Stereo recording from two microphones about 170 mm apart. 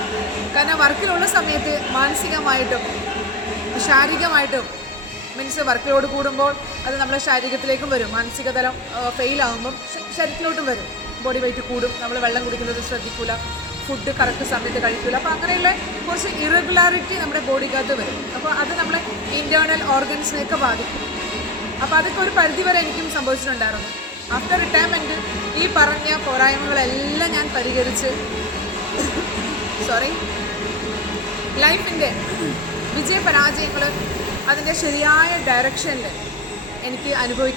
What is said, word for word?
കാരണം വർക്കിലുള്ള സമയത്ത് മാനസികമായിട്ടും ശാരീരികമായിട്ടും മീൻസ് വർക്കിലോട് കൂടുമ്പോൾ അത് നമ്മളെ ശാരീരികത്തിലേക്കും വരും. മാനസിക തലം ഫെയിലാകുമ്പം ശരീരത്തിലോട്ടും വരും. ബോഡി വെയിറ്റ് കൂടും, നമ്മൾ വെള്ളം കുടിക്കുന്നത് ശ്രദ്ധിക്കില്ല, ഫുഡ് കറക്റ്റ് സമയത്ത് കഴിക്കില്ല. അപ്പോൾ അങ്ങനെയുള്ള കുറച്ച് ഇറഗുലാരിറ്റി നമ്മുടെ ബോഡിക്കകത്ത് വരും. അപ്പോൾ അത് നമ്മളെ ഇൻറ്റേർണൽ ഓർഗൻസിനെയൊക്കെ ബാധിക്കും. അപ്പോൾ അതൊക്കെ ഒരു പരിധിവരെ എനിക്കും സംഭവിച്ചിട്ടുണ്ടായിരുന്നു. ആഫ്റ്റർ റിട്ടയർമെൻറ്റ് ഈ പറഞ്ഞ പോരായ്മകളെല്ലാം ഞാൻ പരിഹരിച്ച് സോറി ലൈഫിൻ്റെ വിജയ പരാജയങ്ങൾ അതിൻ്റെ ശരിയായ ഡയറക്ഷനിൽ എനിക്ക് അനുഭവിക്കാൻ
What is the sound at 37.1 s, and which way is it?
A woman's voice, 20° right (ahead or behind).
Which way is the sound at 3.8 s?
20° right (ahead or behind).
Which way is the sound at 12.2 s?
25° right (ahead or behind).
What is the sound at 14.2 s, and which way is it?
A woman's voice, 20° right (ahead or behind).